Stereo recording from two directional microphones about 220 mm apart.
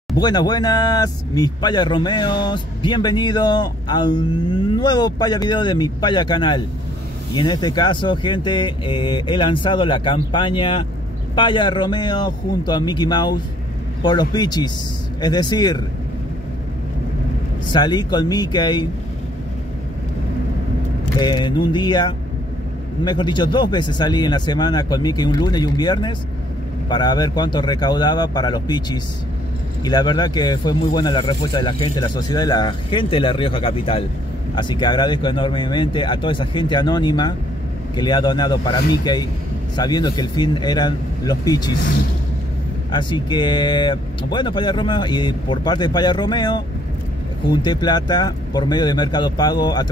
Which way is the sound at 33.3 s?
25° left (ahead or behind).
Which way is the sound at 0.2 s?
20° left (ahead or behind).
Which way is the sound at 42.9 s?
20° left (ahead or behind).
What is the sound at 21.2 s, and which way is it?
Speech, 20° left (ahead or behind).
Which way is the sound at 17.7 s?
20° left (ahead or behind).